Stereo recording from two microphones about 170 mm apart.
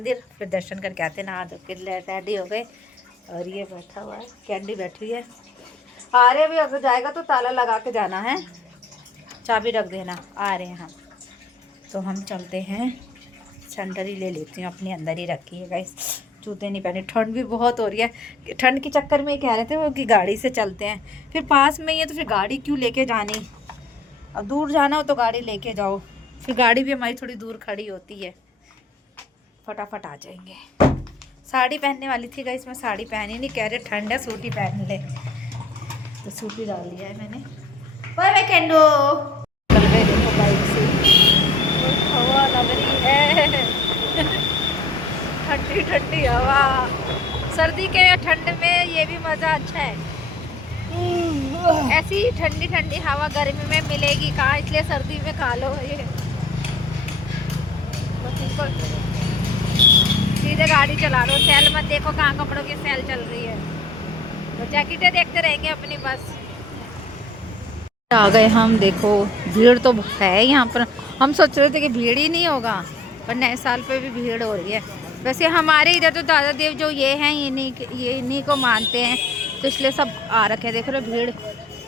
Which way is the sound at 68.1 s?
30° right (ahead or behind).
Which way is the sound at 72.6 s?
10° right (ahead or behind).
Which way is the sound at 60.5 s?
Centre (ahead or behind).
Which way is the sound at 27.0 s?
Centre (ahead or behind).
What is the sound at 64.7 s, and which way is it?
A woman's voice, 5° left (ahead or behind).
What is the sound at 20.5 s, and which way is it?
A woman's voice, 10° right (ahead or behind).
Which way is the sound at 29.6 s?
10° right (ahead or behind).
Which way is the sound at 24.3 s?
10° right (ahead or behind).